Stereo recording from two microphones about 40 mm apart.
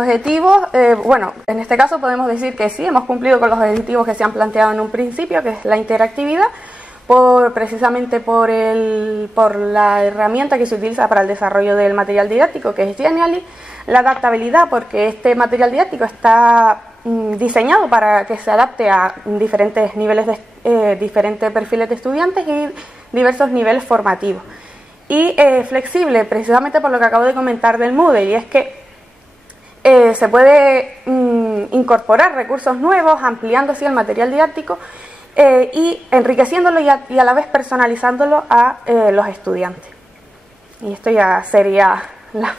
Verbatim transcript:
Objetivos, eh, bueno, en este caso podemos decir que sí, hemos cumplido con los objetivos que se han planteado en un principio, que es la interactividad, por, precisamente por, el, por la herramienta que se utiliza para el desarrollo del material didáctico, que es Genially, la adaptabilidad, porque este material didáctico está mm, diseñado para que se adapte a diferentes niveles, de, eh, diferentes perfiles de estudiantes y diversos niveles formativos. Y eh, flexible, precisamente por lo que acabo de comentar del Moodle, y es que Eh, se puede mm, incorporar recursos nuevos, ampliando así el material didáctico eh, y enriqueciéndolo y a, y a la vez personalizándolo a eh, los estudiantes. Y esto ya sería la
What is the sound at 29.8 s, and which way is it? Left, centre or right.
A woman's voice, right.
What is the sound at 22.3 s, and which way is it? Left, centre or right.
A woman's voice, right.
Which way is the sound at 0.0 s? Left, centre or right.
Centre.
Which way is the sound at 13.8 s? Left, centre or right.
Right.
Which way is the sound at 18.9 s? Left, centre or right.
Right.